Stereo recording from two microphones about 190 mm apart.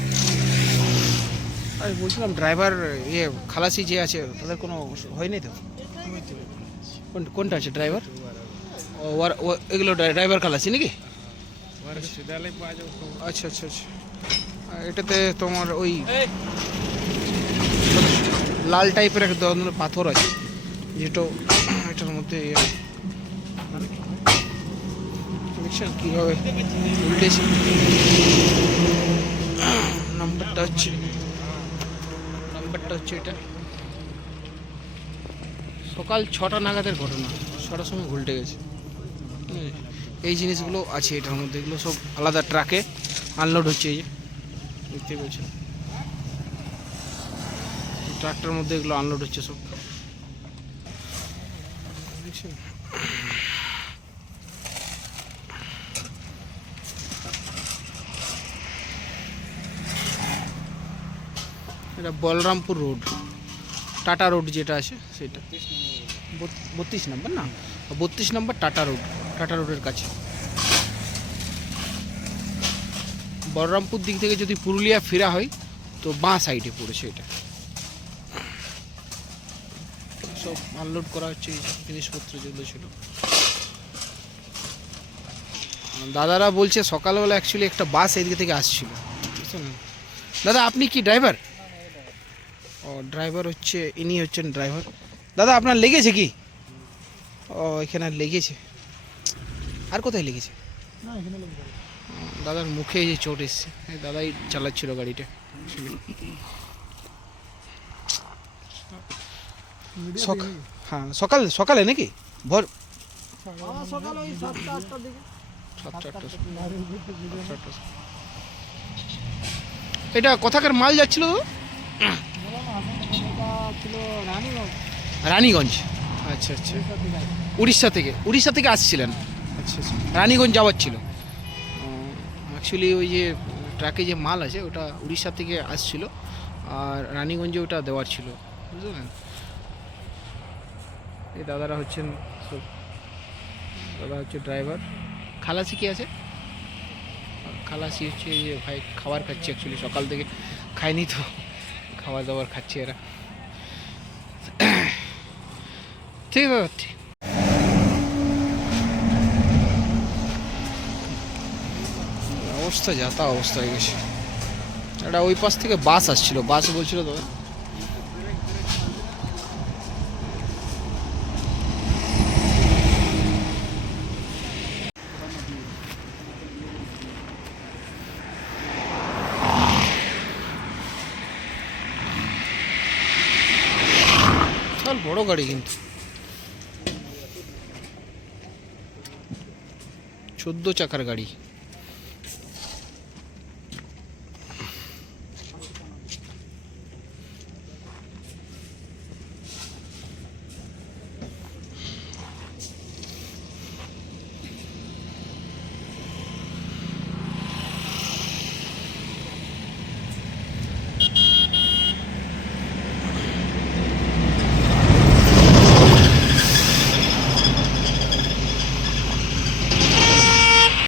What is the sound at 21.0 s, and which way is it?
Speech, 15° right (ahead or behind).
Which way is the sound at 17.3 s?
70° right (ahead or behind).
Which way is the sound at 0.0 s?
70° right (ahead or behind).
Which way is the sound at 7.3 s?
10° left (ahead or behind).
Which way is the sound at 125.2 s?
5° right (ahead or behind).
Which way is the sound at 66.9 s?
15° right (ahead or behind).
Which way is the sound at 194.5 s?
5° right (ahead or behind).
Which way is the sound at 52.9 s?
Centre (ahead or behind).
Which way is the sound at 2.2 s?
5° right (ahead or behind).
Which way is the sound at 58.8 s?
55° right (ahead or behind).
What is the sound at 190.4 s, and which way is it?
Speech, 5° right (ahead or behind).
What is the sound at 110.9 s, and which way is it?
Speech, 15° right (ahead or behind).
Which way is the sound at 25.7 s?
5° left (ahead or behind).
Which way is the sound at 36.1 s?
5° right (ahead or behind).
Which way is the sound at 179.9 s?
55° right (ahead or behind).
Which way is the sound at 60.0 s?
65° right (ahead or behind).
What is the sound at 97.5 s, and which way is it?
Speech, centre (ahead or behind).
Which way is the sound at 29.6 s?
Centre (ahead or behind).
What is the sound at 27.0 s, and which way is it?
Speech, 65° right (ahead or behind).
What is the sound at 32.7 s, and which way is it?
Speech, centre (ahead or behind).